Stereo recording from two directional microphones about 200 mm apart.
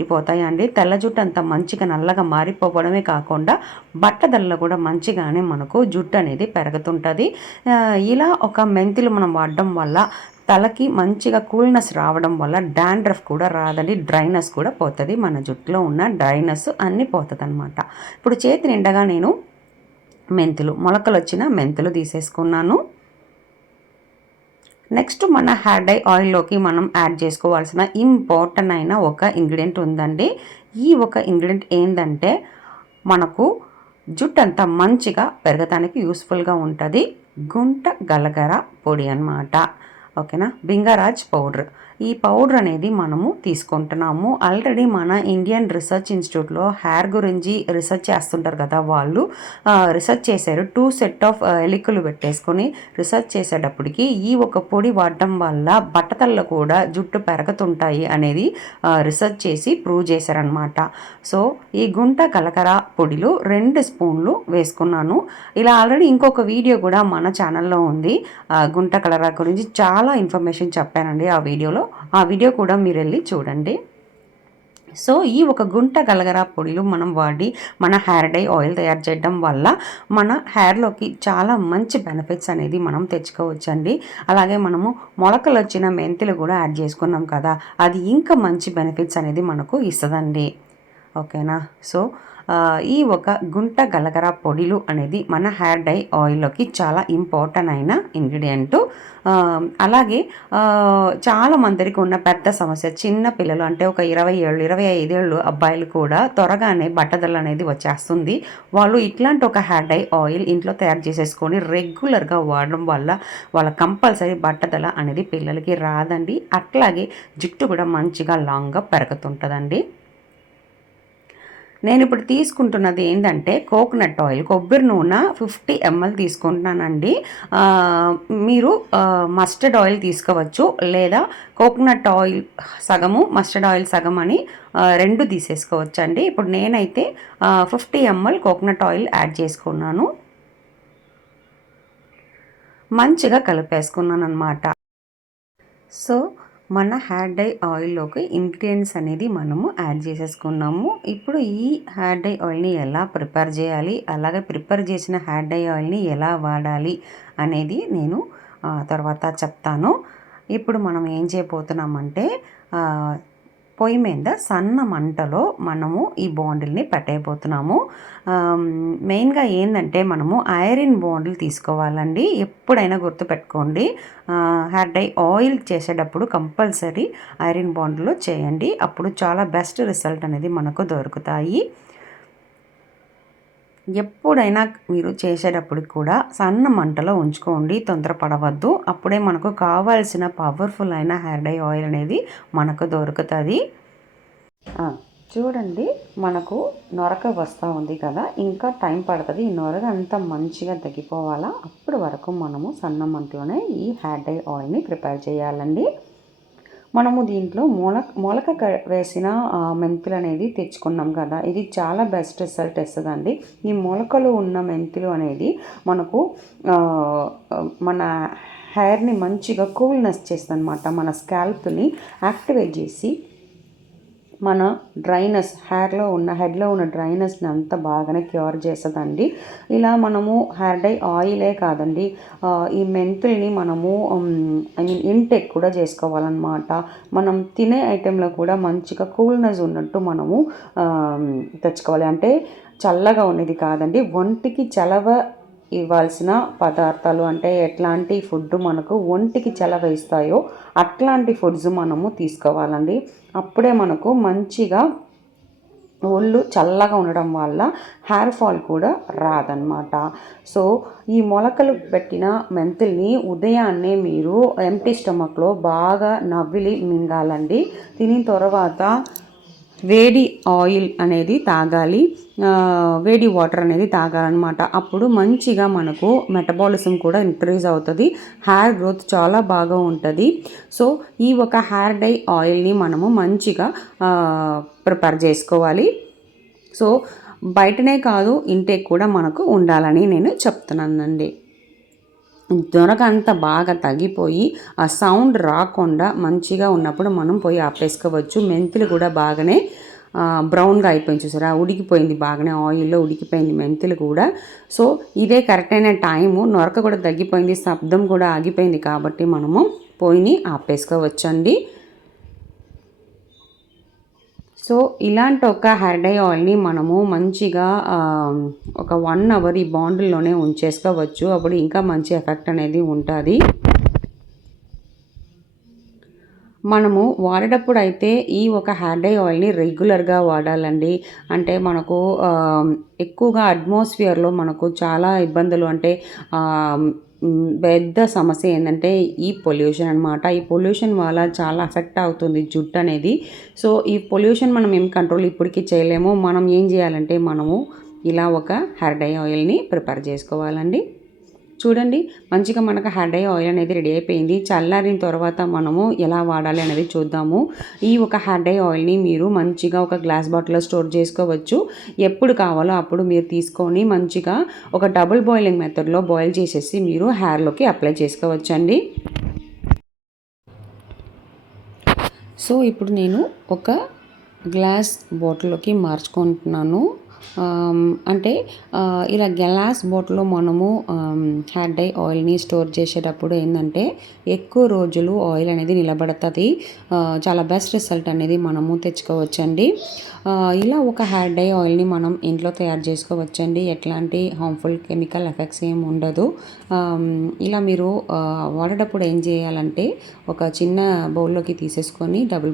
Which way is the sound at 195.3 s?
10° right (ahead or behind).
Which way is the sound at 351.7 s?
5° right (ahead or behind).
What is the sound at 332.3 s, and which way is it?
Speech, 15° left (ahead or behind).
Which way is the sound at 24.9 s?
20° right (ahead or behind).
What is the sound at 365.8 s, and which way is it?
Speech, 15° left (ahead or behind).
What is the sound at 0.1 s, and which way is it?
Speech, 20° right (ahead or behind).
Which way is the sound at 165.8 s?
25° right (ahead or behind).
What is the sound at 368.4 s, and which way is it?
Speech, 5° right (ahead or behind).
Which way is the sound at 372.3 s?
25° right (ahead or behind).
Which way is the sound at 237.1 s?
10° right (ahead or behind).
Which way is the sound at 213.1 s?
15° right (ahead or behind).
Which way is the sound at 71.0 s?
20° right (ahead or behind).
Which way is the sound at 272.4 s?
15° left (ahead or behind).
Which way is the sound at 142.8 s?
20° right (ahead or behind).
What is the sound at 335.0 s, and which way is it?
Speech, 10° right (ahead or behind).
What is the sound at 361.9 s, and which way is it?
Speech, 5° right (ahead or behind).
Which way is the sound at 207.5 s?
20° right (ahead or behind).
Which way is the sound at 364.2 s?
15° left (ahead or behind).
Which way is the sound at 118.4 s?
15° right (ahead or behind).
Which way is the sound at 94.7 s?
20° right (ahead or behind).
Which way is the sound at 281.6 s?
15° right (ahead or behind).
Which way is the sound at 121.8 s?
20° right (ahead or behind).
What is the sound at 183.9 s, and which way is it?
A woman's voice, 15° right (ahead or behind).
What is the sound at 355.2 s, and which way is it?
Speech, 5° right (ahead or behind).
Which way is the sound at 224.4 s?
10° right (ahead or behind).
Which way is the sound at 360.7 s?
10° left (ahead or behind).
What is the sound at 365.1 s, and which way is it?
Speech, 5° right (ahead or behind).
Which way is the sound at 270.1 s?
10° right (ahead or behind).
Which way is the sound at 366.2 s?
5° right (ahead or behind).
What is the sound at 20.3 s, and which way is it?
Speech, 20° right (ahead or behind).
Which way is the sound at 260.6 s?
15° right (ahead or behind).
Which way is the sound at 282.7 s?
10° left (ahead or behind).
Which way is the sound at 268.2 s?
10° right (ahead or behind).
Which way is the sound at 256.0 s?
20° right (ahead or behind).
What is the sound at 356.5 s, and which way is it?
Speech, 5° right (ahead or behind).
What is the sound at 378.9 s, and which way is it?
Speech, 15° right (ahead or behind).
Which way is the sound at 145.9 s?
20° right (ahead or behind).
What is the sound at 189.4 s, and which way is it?
Speech, 15° right (ahead or behind).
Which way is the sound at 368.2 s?
10° left (ahead or behind).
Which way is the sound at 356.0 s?
15° left (ahead or behind).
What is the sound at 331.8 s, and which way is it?
Speech, 5° right (ahead or behind).